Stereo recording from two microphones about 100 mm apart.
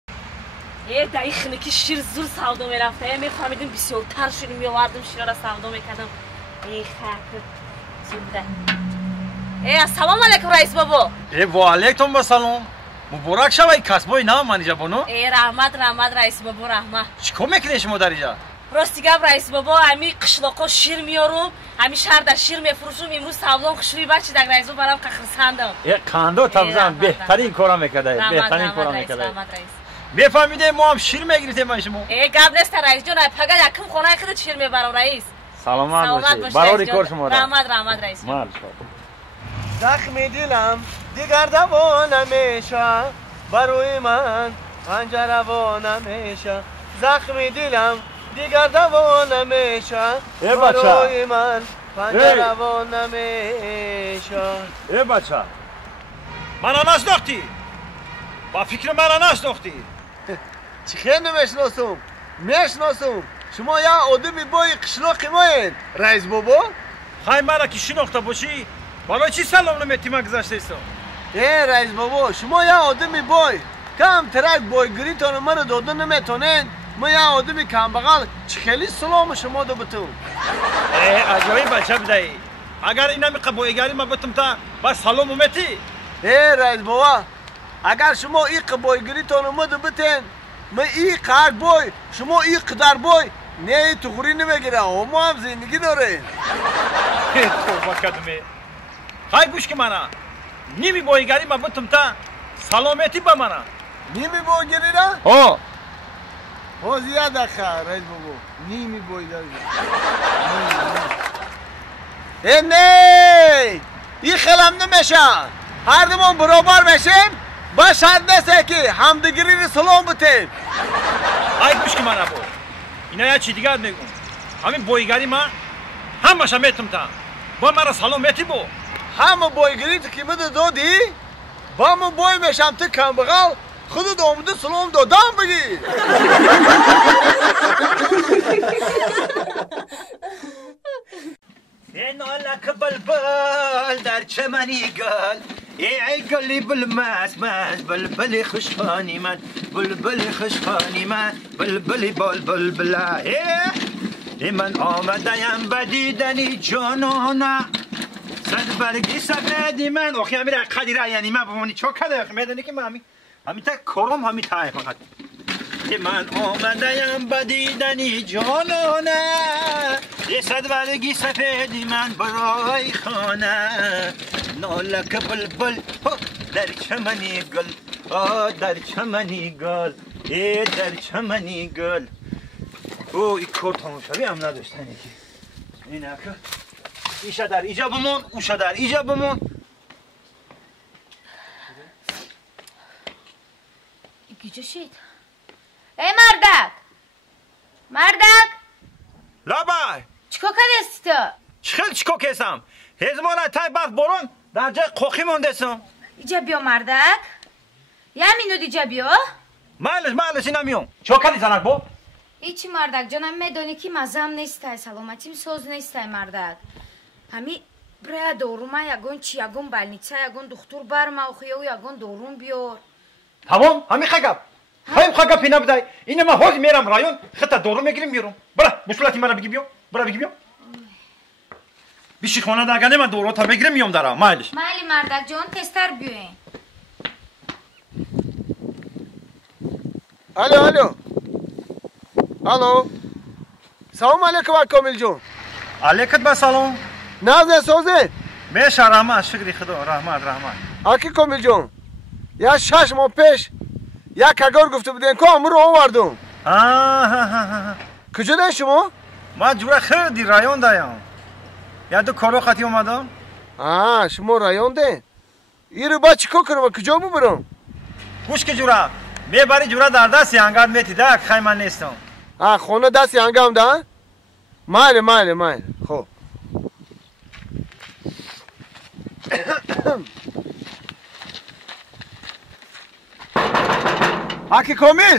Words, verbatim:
ای دایخنه که شیر زور سالدو میرفته میفهمیدم بسیارتر شدیم میواردم شیر را سالدو میکردم ای خاک زنده ای السلام علیکم رئیس بابا ای و علیکم السلام مبارک شوی کسبای نام منیجا بانو ای رحمت رحمت رئیس بابا رحمت چیکار میکنی شما در اینجا راستی گپ رئیس بابا امی قشلاقا شیر میارم امی شهر در شیر میفروشم امروز سوادام خشوی بچه در رئیس بابا برام قخرساندم ای کاندو تبزم بهترین کارا میکرده بهترین کارا میکرده میفهمیده ما هم شیر میگیریم ما شما ای گپ نیست رئیس جان فقط یکم خونه خودت شیر میبرم رئیس سلامت باشی برای کار شما رحمت رحمت رئیس مال زخم دلم دیگر دوا نمیشه برای من پنجره وا نمیشه زخم دلم دیگر دوا نمیشه برای من پنجره وا نمیشه ای بچه من نشناختی با فکر من نشناختی چی خیلی نمیشناسم میشناسم شما یا آدمی بای قشلاقی ماین رئیس بابا خواهی مرا که شناخته باشی برای چی سلام نمیتیم گذاشته ایسا ای رئیس بابا شما یا آدمی بای کم ترک بایگری تانو من داده نمیتونین ما یا آدمی کم بغل چی خیلی سلام شما دو بتون ای عجبی بچه بدهی اگر این همی قبایگری ما بتم تا بس سلام اومتی ای رئیس بابا اگر شما این قبایگری تانو ما دو بتین ما این قرق بای شما این قدر بای نه تغری نمیگیره ما هم زندگی داره توبه کدومی خواهی گوش که منه نیمی بایگری ما بتم تا سلامتی با منه نیمی بایگری را؟ ها ها زیاده خواه رئیس بابا نیمی بایگری ای نه این خیلم نمیشه هر دمان برابر میشیم با شرط نیسته که همدیگری رو سلام بتیم خواهی گوش که منه با اینا یا چی دیگر میگم همین بایگری ما همه میتم تا با مرا سلامتی بو همه بایگری تو که بده دادی با من بای میشم تو کم بغل خودت آمده سلام دادم بگی نالک بلبل در چمنی گل ای گلی بلمس مس بلبلی خوشخانی من بلبلی خوشخانی من بلبلی بال بلبلا ای من آمدیم بدیدنی جانانه صد برگی سفیدی من آخی همین رقدی را یعنی من بمانی چو کده آخی میدونی که من همین همین تا کرم همین تای فقط من آمدیم بدیدنی جانانه ای صد برگی سفیدی من برای خانه نالک بلبل در چمنی گل آه در چمنی گل ای در چمنی گل او این کار تماشاوی هم نداشتن یکی این اکا ایشا در ایجا بمون اوشا در ایجا بمون گیجا شید ای مردک مردک لابای چکا کدستی تو؟ چخیل چکا کسم هزمانه تای بخت برون در جای قوخی موندستم ایجا بیا مردک یه همینو دیجا بیا مالش مالش اینا میون چکا کدی زنک با؟ ایچی مردک جانم میدونی که مزم نیستای سلامتیم سوز نیستای مردک همی برای دوروما یگون چی یگون بلنیچه یگون دختور برما و خیو یگون دورون بیار تمام همی خگب خواهیم خگب پینا بدای اینه ما حوز میرم رایون خطا دورون میگیریم بیارم برا بسولتی مرا بگی بیو برا بگی بیو بیشی خونه داگنه من دورو تا بگیرم میام دارم مایلش مایلی مردک جان تستر بیوین الو الو الو سلام علیکم کامل جون علیکم با سلام نازه سوزه میشه رحمت شکری خدا رحمت رحمت آکی کامل جون یا شش ماه پیش یا کگار گفته بودین که امرو آوردم آه کجا داری شما؟ ما جورا خیلی رایون دایم یا دو کارو خطی اومدم آه شما رایون ده ای رو با چیکار کنم کجا ببرم گوش که جورا میبری جورا در دستی هنگاد میتی ده خیلی من نیستم آه خونه دستی هنگام ده ماله ماله ماله خب آکی کامل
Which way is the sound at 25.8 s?
50° right (ahead or behind).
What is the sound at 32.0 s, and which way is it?
Speech, 15° right (ahead or behind).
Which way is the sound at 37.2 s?
15° right (ahead or behind).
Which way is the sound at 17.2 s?
5° right (ahead or behind).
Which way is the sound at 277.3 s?
5° left (ahead or behind).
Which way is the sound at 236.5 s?
55° right (ahead or behind).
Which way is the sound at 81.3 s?
5° right (ahead or behind).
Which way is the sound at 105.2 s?
45° right (ahead or behind).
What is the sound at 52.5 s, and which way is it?
A man's voice, 5° right (ahead or behind).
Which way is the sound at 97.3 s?
Centre (ahead or behind).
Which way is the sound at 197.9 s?
15° right (ahead or behind).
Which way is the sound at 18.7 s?
15° right (ahead or behind).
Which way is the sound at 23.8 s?
15° right (ahead or behind).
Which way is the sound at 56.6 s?
5° right (ahead or behind).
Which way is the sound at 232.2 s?
5° right (ahead or behind).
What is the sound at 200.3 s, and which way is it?
A woman's voice, 15° right (ahead or behind).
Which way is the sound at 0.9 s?
5° left (ahead or behind).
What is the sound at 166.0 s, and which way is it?
Speech, 10° right (ahead or behind).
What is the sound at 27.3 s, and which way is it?
Speech, 45° right (ahead or behind).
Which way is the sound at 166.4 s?
5° left (ahead or behind).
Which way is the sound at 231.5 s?
55° right (ahead or behind).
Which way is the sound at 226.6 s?
Centre (ahead or behind).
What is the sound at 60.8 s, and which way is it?
A man's voice, 5° right (ahead or behind).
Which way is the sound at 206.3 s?
20° right (ahead or behind).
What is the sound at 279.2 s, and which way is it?
Speech, 10° right (ahead or behind).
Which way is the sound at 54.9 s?
50° right (ahead or behind).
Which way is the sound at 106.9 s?
25° right (ahead or behind).